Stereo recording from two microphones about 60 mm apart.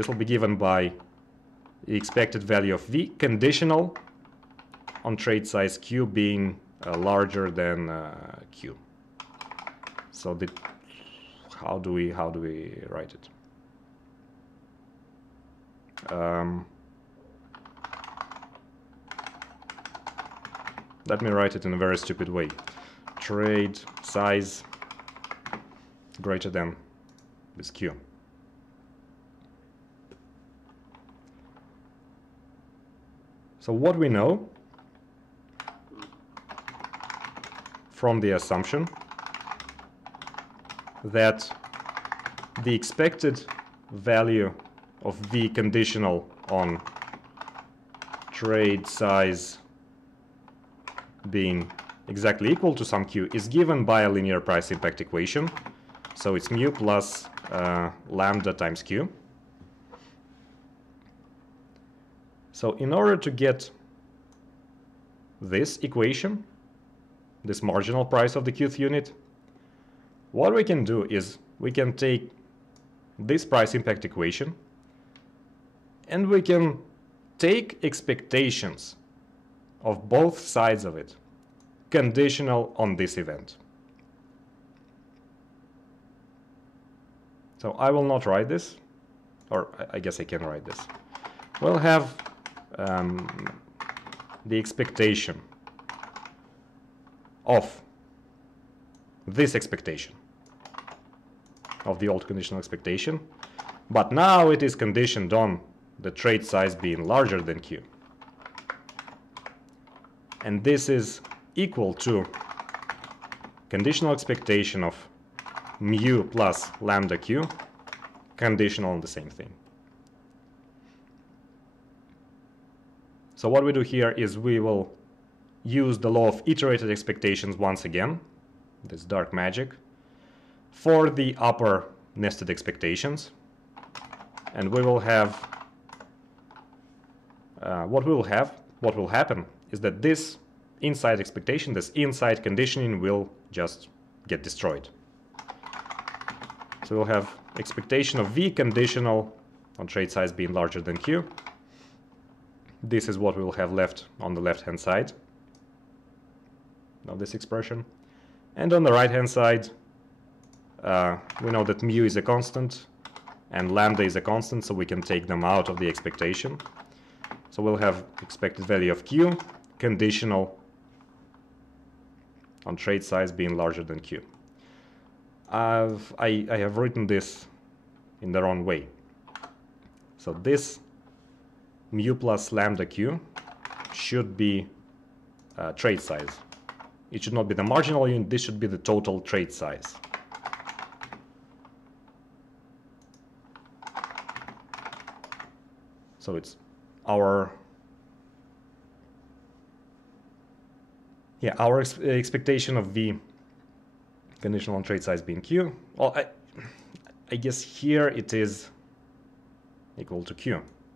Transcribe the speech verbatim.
This will be given by the expected value of V, conditional on trade size Q being uh, larger than uh, Q. So the, how do we how do we write it? Um, let me write it in a very stupid way. Trade size greater than this Q. So what we know from the assumption that the expected value of V conditional on trade size being exactly equal to some Q is given by a linear price impact equation. So it's mu plus uh, lambda times Q. So in order to get this equation, this marginal price of the Qth unit, what we can do is we can take this price impact equation and we can take expectations of both sides of it conditional on this event. So I will not write this, or I guess I can write this. We'll have um, the expectation of this expectation, of the old conditional expectation, but now it is conditioned on the trade size being larger than Q. And this is equal to conditional expectation of mu plus lambda Q, conditional on the same thing. So what we do here is we will use the law of iterated expectations once again, this dark magic, for the upper nested expectations. And we will have, uh, what we will have, what will happen is that this inside expectation, this inside conditioning will just get destroyed. So we'll have expectation of V conditional on trade size being larger than Q. This is what we will have left on the left hand side of this expression. And on the right hand side, uh, we know that mu is a constant and lambda is a constant, so we can take them out of the expectation. So we'll have expected value of Q conditional on trade size being larger than Q. I've, I, I have written this in the wrong way. So this mu plus lambda Q should be uh, trade size. It should not be the marginal unit, this should be the total trade size. So it's our yeah our ex expectation of V conditional on trade size being Q. Well, I, I guess here it is equal to Q.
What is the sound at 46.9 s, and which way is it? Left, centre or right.
Computer keyboard, left.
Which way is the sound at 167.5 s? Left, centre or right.
Centre.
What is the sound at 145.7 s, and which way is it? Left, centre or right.
Typing, left.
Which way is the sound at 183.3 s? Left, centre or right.
Left.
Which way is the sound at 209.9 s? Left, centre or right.
Centre.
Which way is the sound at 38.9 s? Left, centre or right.
Left.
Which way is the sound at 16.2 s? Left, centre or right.
Centre.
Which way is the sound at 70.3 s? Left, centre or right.
Centre.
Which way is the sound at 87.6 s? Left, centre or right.
Centre.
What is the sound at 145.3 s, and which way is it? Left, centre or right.
Computer keyboard, left.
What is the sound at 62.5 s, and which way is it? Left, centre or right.
Speech, centre.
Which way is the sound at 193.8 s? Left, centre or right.
Left.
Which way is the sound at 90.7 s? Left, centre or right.
Left.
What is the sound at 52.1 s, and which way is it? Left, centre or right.
Speech, centre.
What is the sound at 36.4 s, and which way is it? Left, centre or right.
Computer keyboard, left.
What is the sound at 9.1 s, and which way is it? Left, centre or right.
Computer keyboard, left.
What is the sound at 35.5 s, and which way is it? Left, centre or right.
Computer keyboard, left.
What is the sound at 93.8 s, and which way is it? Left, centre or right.
Typing, left.